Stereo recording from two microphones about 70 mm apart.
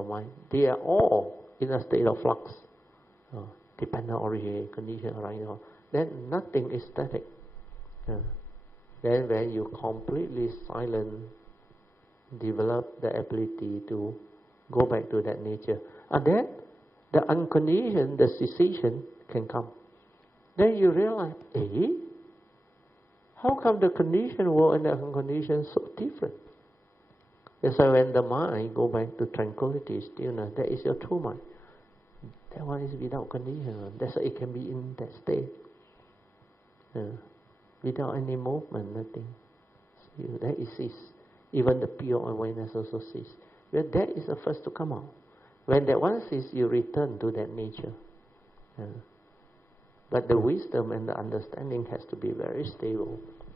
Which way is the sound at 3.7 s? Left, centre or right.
Left.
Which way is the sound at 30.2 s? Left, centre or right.
Left.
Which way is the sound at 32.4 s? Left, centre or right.
Left.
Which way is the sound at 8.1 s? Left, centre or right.
Centre.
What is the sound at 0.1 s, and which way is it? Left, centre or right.
Speech, left.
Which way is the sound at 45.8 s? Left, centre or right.
Left.